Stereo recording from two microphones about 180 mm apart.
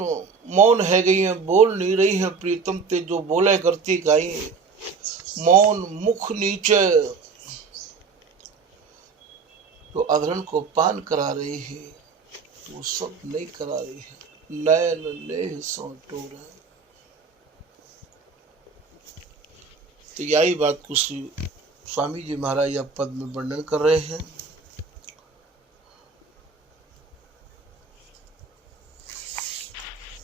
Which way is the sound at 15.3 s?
40° right (ahead or behind).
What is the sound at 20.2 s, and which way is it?
Speech, 40° right (ahead or behind).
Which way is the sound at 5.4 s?
45° right (ahead or behind).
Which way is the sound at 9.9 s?
20° right (ahead or behind).